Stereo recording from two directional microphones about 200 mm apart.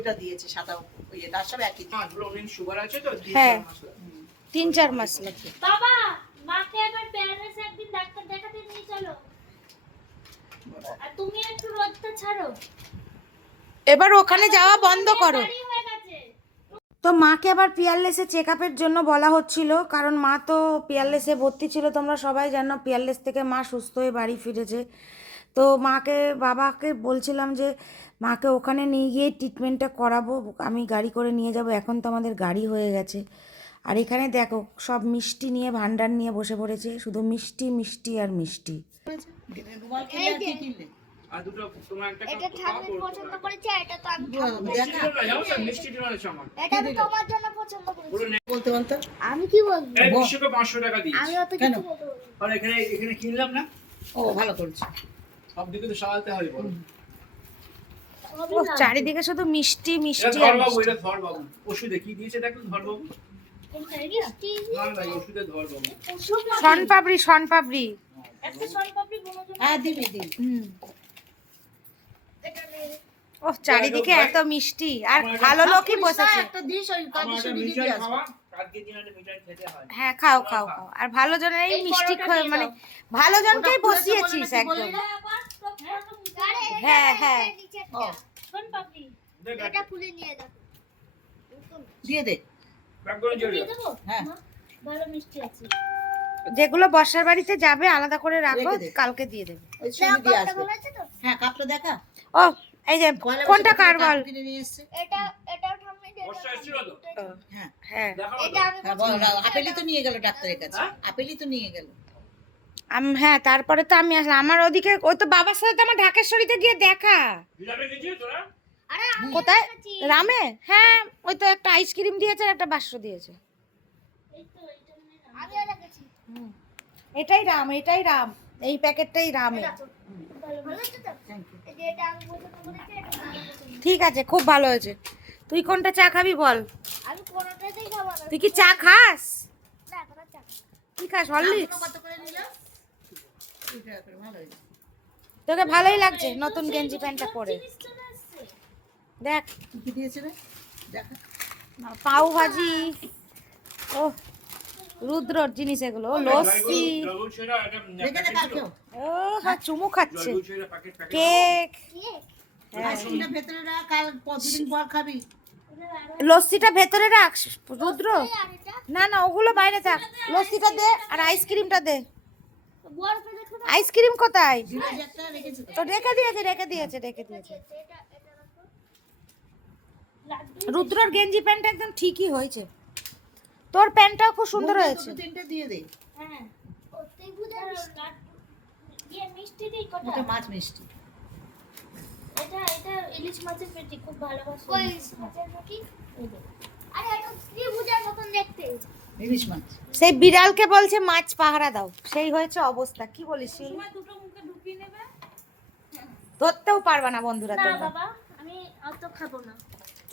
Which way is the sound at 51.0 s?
15° right (ahead or behind).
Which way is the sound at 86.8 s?
25° left (ahead or behind).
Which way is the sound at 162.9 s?
55° right (ahead or behind).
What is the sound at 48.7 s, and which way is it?
Speech, 65° right (ahead or behind).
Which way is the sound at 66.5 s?
10° right (ahead or behind).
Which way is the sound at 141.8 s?
50° right (ahead or behind).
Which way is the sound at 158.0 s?
55° right (ahead or behind).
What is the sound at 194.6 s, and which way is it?
A woman's voice, 40° right (ahead or behind).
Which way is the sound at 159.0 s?
Centre (ahead or behind).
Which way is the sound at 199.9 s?
5° left (ahead or behind).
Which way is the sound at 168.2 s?
25° right (ahead or behind).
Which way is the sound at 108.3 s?
25° right (ahead or behind).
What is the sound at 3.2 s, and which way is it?
A woman's voice, 30° right (ahead or behind).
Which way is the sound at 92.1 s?
45° right (ahead or behind).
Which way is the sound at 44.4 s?
50° right (ahead or behind).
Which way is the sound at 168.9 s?
5° left (ahead or behind).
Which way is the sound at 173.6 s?
5° left (ahead or behind).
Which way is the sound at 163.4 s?
55° right (ahead or behind).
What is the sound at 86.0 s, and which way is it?
Speech, 25° right (ahead or behind).